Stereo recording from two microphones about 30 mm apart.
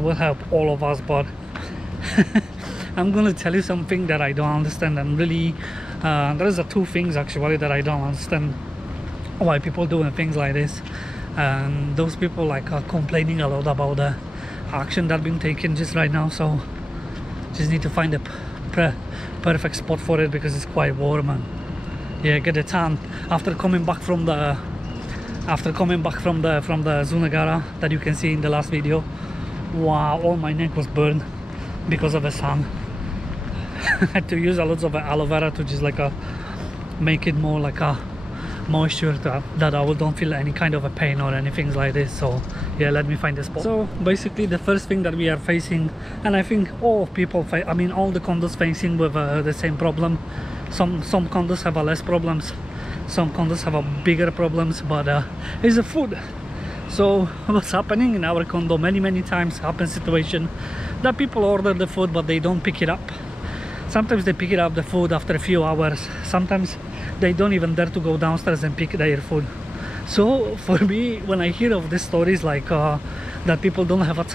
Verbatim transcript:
will help all of us, but I'm going to tell you something that I don't understand. And really uh, there's the two things actually that I don't understand why people doing things like this. And those people like are complaining a lot about the action that's being taken just right now, so just need to find a per perfect spot for it because it's quite warm and yeah, get a tan after coming back from the after coming back from the from the Zunagara that you can see in the last video. Wow, all my neck was burned because of the sun. I had to use a lot of aloe vera to just like a make it more like a moisture that, that I don't feel any kind of a pain or anything like this. So yeah, let me find the spot. So basically the first thing that we are facing, and I think all people I mean all the condos facing with uh, the same problem. Some some condos have a less problems, some condos have a bigger problems, but uh, is the food. So what's happening in our condo many many times happens situation that people order the food but they don't pick it up. Sometimes they pick it up the food after a few hours. Sometimes they don't even dare to go downstairs and pick their food. So for me, when I hear of these stories like uh, that people don't have a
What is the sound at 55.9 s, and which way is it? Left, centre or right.
Speech, right.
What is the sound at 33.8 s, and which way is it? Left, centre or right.
Speech, right.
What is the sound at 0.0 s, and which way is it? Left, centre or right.
Speech, right.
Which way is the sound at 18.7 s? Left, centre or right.
Right.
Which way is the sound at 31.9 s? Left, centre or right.
Right.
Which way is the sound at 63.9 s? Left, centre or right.
Right.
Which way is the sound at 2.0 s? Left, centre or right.
Right.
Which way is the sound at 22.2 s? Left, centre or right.
Right.